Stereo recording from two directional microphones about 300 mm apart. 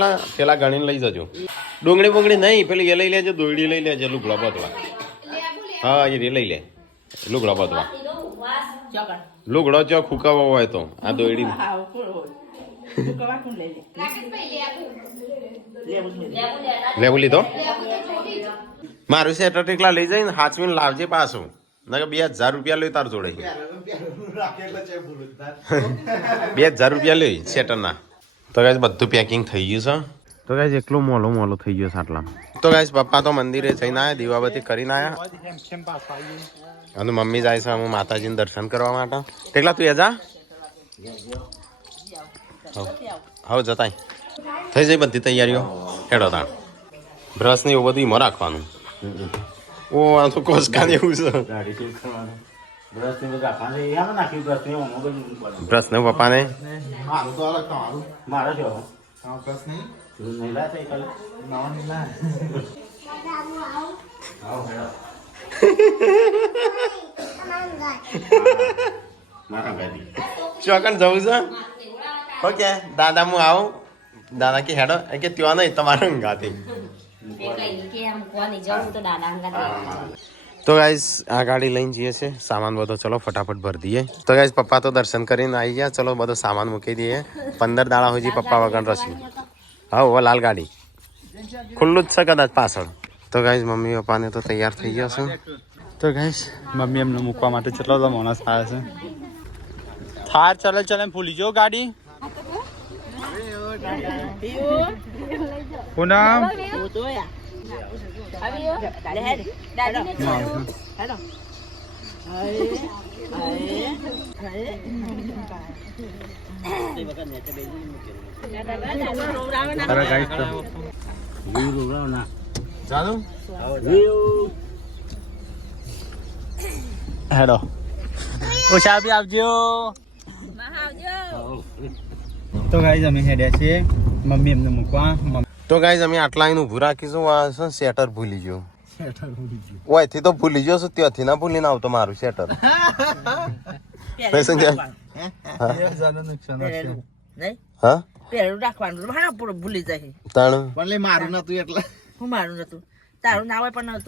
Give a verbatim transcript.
પેલા ગણીને લઈ જજો. ડુંગળી બુંગળી નહીં, પેલી એ લઈ લેજો, દોયડી લઈ લેજો, લુગડા બદવા. હા એ લઈ લે, લુગડા બદવા. લુગડો ચો ફૂકાવો હોય તો આ દોયડી લેવું લીધો. મારું સેટર ટેકલા લઈ જઈને હાચવીને લાવજે પાછું, ના બે હજાર રૂપિયા લઈ તાર જોડે. બે હજાર રૂપિયા લઈ સેટરના. તો ગાઈસ બધું પેકિંગ થઈ ગયું છે. તો ગાઈસ એકલું મોલો મોલો થઈ ગયો છે આટલા. તો ગાઈસ પપ્પા તો મંદિરે જઈને આવ્યા, દીવાબત્તી કરીને આવ્યા, અને મમ્મી જાય છે હું માતાજીને દર્શન કરવા માટે. ટેકલા તું એ જા. હવે જતાય થઈ જાય બધી તૈયારીઓ. હેડો તાણ બ્રશ ને એવું બધું એમાં રાખવાનું. ઓ આ તો કોસકા ને એવું છે. બ્રશ ને પપ્પાને ચોકન જવું છે. ઓકે દાદા હું આવું. દાદા કે હેડો કે ત્યાં નહીં તમારે હંગાથી. તો ગાઈસ આ ગાડી લઈને જઈએ છે, સામાન બધો ચલો ફટાફટ ભરી દઈએ. તો ગાઈસ પપ્પા તો દર્શન કરીને આવી ગયા, ચલો બધો સામાન મૂકી દઈએ. પંદર દાડા હોય પપ્પા વગર રસી. હા ઓ લાલ ગાડી ખુલ્લું જ છે કદાચ પાછળ. તો ગાઈસ મમ્મી પપ્પાને તો તૈયાર થઈ ગયા છે. તો ગાઈસ મમ્મી એમને મૂકવા માટે કેટલો બધો માણસ થાય છે. થાર ચાલે ચાલે ભૂલી જો ગાડી. પૂનમ હેડો ઓછા બી આવજો. તો ગાઈઝ અમે હેડ્યા છીએ મમ્મી એમને મૂકવા. તો ગાઈઝ અમે આટલા અહીં ઉભું રાખીશું. આ સેટર ભૂલી ગયો. ઓયથી તો ભૂલી ગયો છું, ત્યાંથી ના ભૂલીને આવતો મારું સેટર. ભૂલી જાય તારું મારું નતું એટલે હું મારું નતું તારું ના હોય પણ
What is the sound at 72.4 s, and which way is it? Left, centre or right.
A man's voice, centre.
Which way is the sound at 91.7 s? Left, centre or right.
Centre.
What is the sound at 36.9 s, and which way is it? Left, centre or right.
Speech, centre.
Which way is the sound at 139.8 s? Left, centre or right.
Centre.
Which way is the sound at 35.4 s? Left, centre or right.
Left.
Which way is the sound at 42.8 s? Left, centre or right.
Centre.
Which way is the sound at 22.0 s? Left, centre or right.
Centre.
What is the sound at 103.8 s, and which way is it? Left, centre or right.
Speech, centre.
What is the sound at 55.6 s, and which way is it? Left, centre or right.
Speech, centre.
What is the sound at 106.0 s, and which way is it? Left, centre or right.
Speech, left.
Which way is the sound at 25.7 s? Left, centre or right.
Centre.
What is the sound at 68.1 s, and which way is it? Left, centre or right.
Laughter, centre.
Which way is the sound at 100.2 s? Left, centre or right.
Centre.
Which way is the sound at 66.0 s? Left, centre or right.
Centre.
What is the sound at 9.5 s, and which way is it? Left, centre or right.
A man's voice, centre.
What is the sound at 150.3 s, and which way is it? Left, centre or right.
Speech, centre.